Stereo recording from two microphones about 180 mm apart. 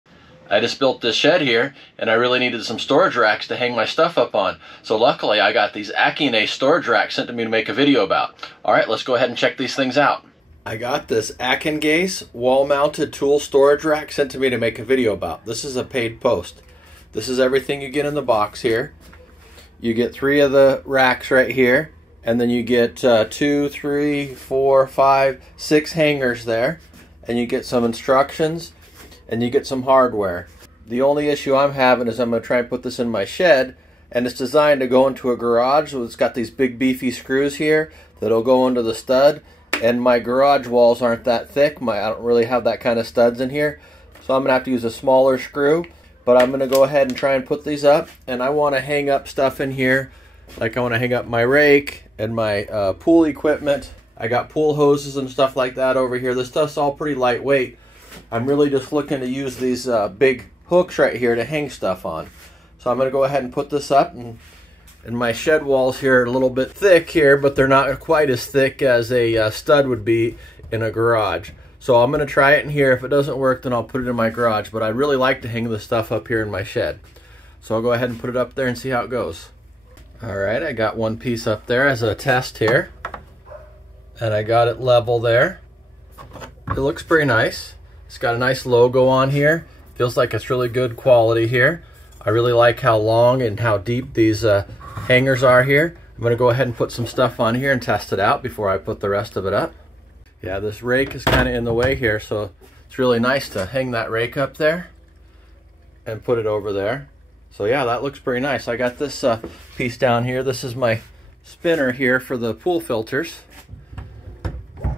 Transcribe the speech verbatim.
I just built this shed here, and I really needed some storage racks to hang my stuff up on. So luckily, I got these Akine storage racks sent to me to make a video about. All right, let's go ahead and check these things out. I got this Akine wall-mounted tool storage rack sent to me to make a video about. This is a paid post. This is everything you get in the box here. You get three of the racks right here, and then you get uh, two, three, four, five, six hangers there, and you get some instructions, and you get some hardware. The only issue I'm having is I'm going to try and put this in my shed, and it's designed to go into a garage. So it's got these big beefy screws here that'll go into the stud, and my garage walls aren't that thick. My I don't really have that kind of studs in here, so I'm going to have to use a smaller screw. But I'm going to go ahead and try and put these up, and I want to hang up stuff in here. Like I want to hang up my rake and my uh, pool equipment. I got pool hoses and stuff like that over here. This stuff's all pretty lightweight. I'm really just looking to use these uh, big hooks right here to hang stuff on. So I'm going to go ahead and put this up. And, and my shed walls here are a little bit thick here, but they're not quite as thick as a uh, stud would be in a garage. So I'm going to try it in here. If it doesn't work, then I'll put it in my garage. But I really like to hang this stuff up here in my shed. So I'll go ahead and put it up there and see how it goes. All right, I got one piece up there as a test here. And I got it level there. It looks pretty nice. It's got a nice logo on here. Feels like it's really good quality here. I really like how long and how deep these uh, hangers are here. I'm going to go ahead and put some stuff on here and test it out before I put the rest of it up. Yeah, this rake is kind of in the way here, so it's really nice to hang that rake up there and put it over there. So yeah, that looks pretty nice. I got this uh, piece down here. This is my spinner here for the pool filters.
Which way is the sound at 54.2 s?
20° left (ahead or behind).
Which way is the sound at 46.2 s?
15° left (ahead or behind).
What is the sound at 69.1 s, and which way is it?
Speech, 5° left (ahead or behind).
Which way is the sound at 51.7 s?
20° left (ahead or behind).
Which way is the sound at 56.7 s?
Centre (ahead or behind).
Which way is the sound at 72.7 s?
15° left (ahead or behind).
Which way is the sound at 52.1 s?
Centre (ahead or behind).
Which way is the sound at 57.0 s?
20° left (ahead or behind).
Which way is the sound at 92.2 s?
10° left (ahead or behind).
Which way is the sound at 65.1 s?
5° left (ahead or behind).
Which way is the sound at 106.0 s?
10° left (ahead or behind).